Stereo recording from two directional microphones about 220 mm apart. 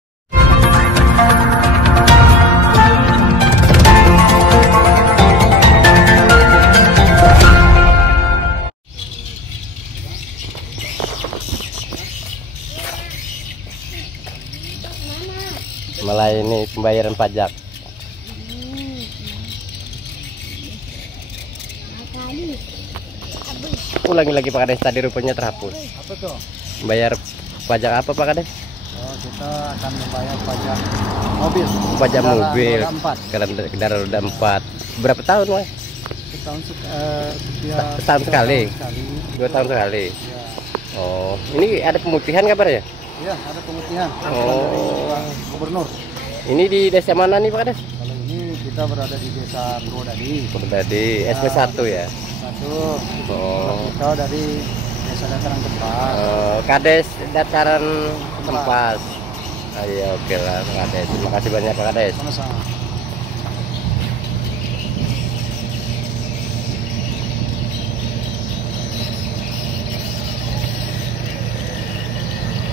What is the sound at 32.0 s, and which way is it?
Speech, 15° left (ahead or behind).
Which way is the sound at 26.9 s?
5° left (ahead or behind).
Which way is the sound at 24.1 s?
15° left (ahead or behind).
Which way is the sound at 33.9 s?
15° left (ahead or behind).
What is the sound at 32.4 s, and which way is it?
Speech, 5° left (ahead or behind).